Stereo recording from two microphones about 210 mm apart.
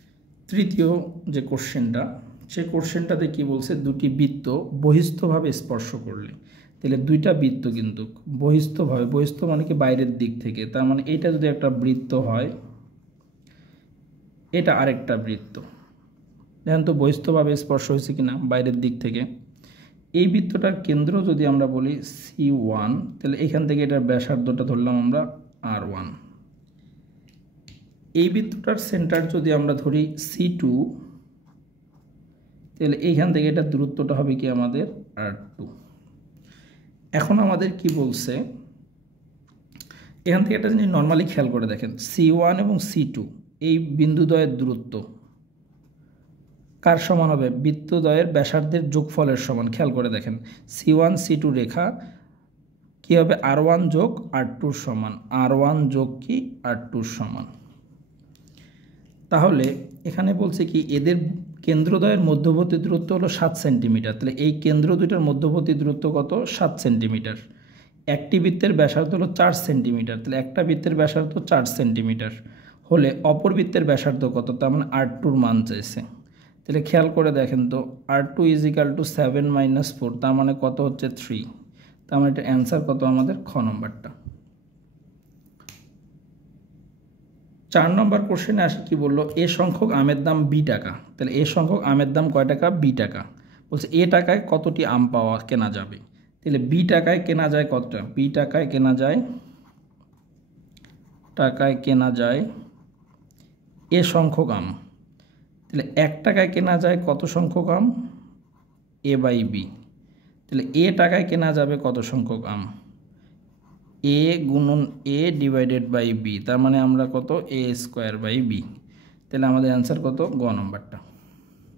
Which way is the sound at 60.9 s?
55° right (ahead or behind).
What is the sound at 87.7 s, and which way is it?
Speech, 50° right (ahead or behind).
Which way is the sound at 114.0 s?
55° right (ahead or behind).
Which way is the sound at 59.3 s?
55° right (ahead or behind).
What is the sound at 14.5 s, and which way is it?
Speech, 50° right (ahead or behind).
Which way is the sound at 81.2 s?
50° right (ahead or behind).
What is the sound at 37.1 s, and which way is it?
A man's voice, 55° right (ahead or behind).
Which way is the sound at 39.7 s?
55° right (ahead or behind).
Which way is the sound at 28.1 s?
60° right (ahead or behind).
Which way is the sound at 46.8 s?
50° right (ahead or behind).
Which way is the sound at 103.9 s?
55° right (ahead or behind).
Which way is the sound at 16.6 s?
50° right (ahead or behind).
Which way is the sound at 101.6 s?
55° right (ahead or behind).